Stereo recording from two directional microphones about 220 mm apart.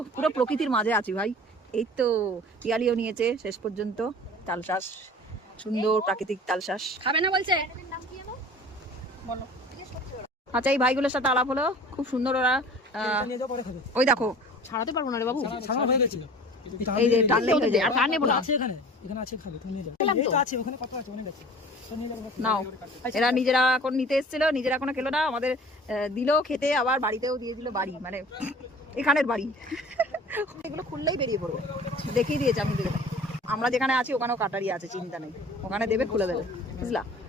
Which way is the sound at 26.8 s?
5° right (ahead or behind).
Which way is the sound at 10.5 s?
5° right (ahead or behind).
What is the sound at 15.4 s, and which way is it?
Speech, 25° left (ahead or behind).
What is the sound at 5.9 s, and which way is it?
Speech, centre (ahead or behind).